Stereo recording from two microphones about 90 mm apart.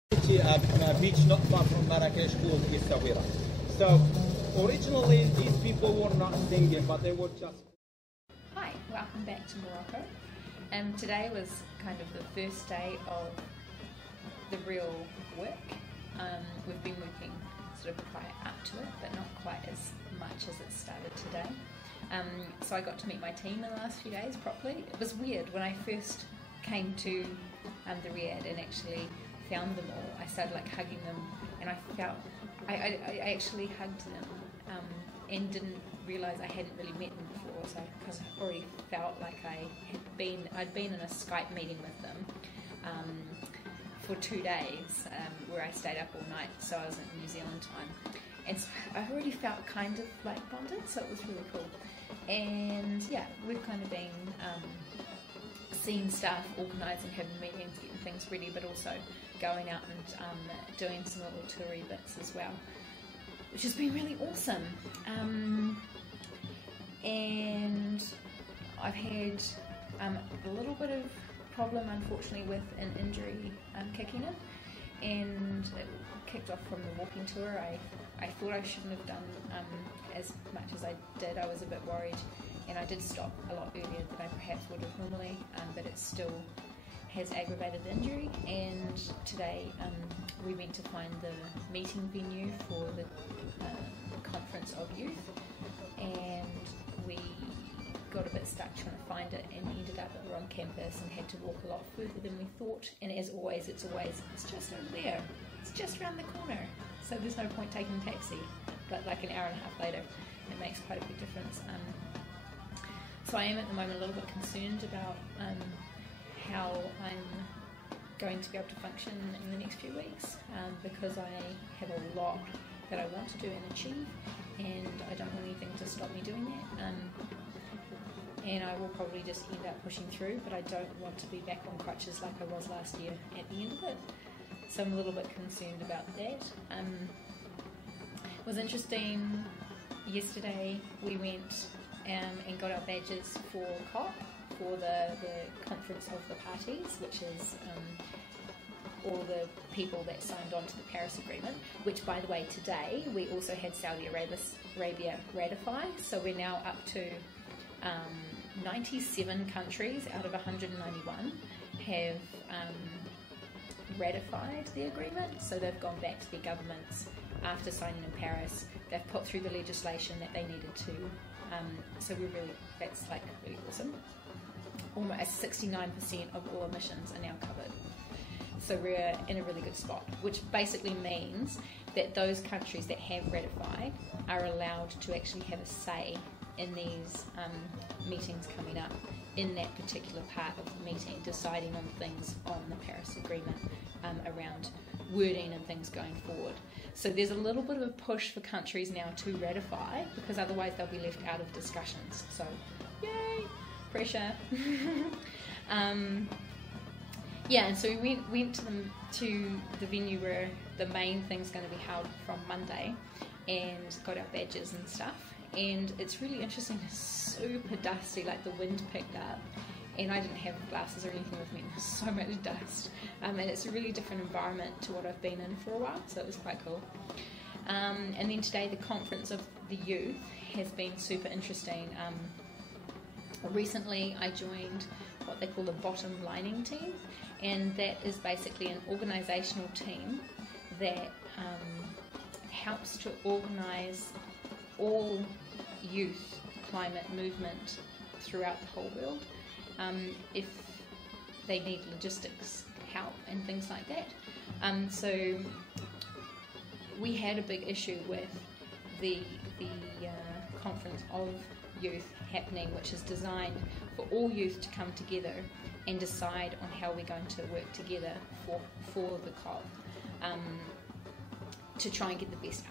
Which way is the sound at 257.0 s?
Centre (ahead or behind).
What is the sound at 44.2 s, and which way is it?
A woman's voice, 15° left (ahead or behind).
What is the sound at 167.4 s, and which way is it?
A woman's voice, 15° left (ahead or behind).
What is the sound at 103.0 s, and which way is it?
A woman's voice, 15° left (ahead or behind).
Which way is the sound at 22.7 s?
10° left (ahead or behind).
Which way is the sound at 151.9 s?
15° left (ahead or behind).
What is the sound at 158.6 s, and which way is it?
A woman's voice, 15° left (ahead or behind).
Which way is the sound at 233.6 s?
5° left (ahead or behind).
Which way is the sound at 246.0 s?
5° left (ahead or behind).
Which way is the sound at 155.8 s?
20° left (ahead or behind).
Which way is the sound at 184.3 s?
15° left (ahead or behind).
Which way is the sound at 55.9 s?
15° left (ahead or behind).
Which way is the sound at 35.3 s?
10° left (ahead or behind).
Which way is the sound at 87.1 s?
10° left (ahead or behind).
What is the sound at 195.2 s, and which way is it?
A woman's voice, 10° left (ahead or behind).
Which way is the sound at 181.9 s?
10° left (ahead or behind).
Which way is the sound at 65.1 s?
20° left (ahead or behind).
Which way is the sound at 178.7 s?
15° left (ahead or behind).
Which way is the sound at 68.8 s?
15° left (ahead or behind).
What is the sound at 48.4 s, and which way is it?
A woman's voice, 20° left (ahead or behind).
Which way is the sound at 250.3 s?
10° left (ahead or behind).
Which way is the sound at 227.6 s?
10° left (ahead or behind).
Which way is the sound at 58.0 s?
15° left (ahead or behind).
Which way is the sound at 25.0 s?
10° left (ahead or behind).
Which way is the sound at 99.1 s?
20° left (ahead or behind).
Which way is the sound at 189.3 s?
10° left (ahead or behind).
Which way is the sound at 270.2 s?
10° left (ahead or behind).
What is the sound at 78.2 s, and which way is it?
Speech, 15° left (ahead or behind).